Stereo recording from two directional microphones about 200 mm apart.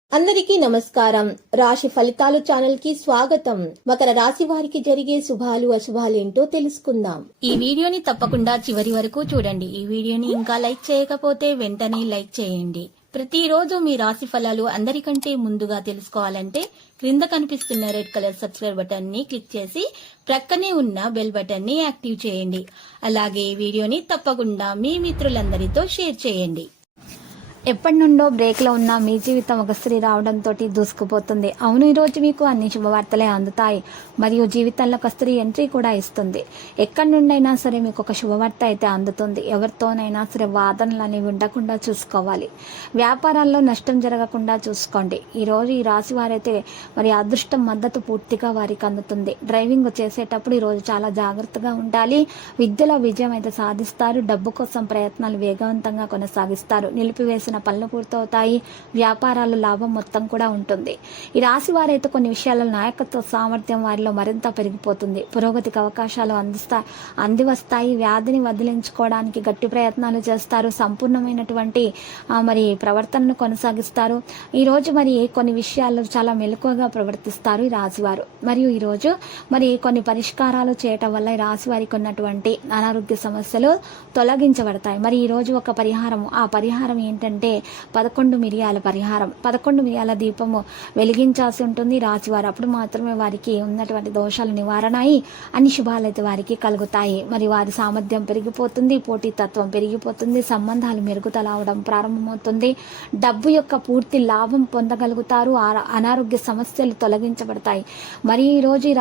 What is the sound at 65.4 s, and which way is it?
A woman's voice, 50° right (ahead or behind).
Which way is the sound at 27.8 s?
50° right (ahead or behind).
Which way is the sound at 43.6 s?
50° right (ahead or behind).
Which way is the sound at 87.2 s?
50° right (ahead or behind).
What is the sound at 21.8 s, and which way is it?
A woman's voice, 25° right (ahead or behind).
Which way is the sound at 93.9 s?
50° right (ahead or behind).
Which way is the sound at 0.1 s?
20° right (ahead or behind).